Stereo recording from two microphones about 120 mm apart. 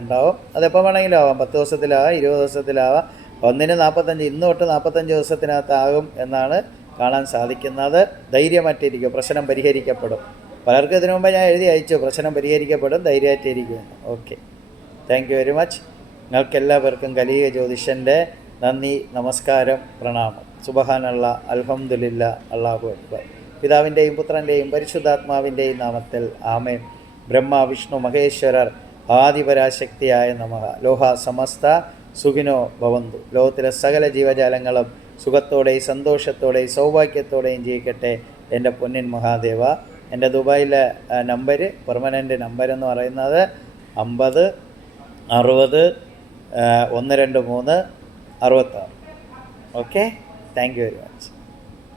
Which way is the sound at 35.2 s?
30° right (ahead or behind).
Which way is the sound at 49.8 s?
25° right (ahead or behind).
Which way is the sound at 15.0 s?
25° right (ahead or behind).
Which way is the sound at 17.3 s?
25° right (ahead or behind).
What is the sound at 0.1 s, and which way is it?
Speech, 25° right (ahead or behind).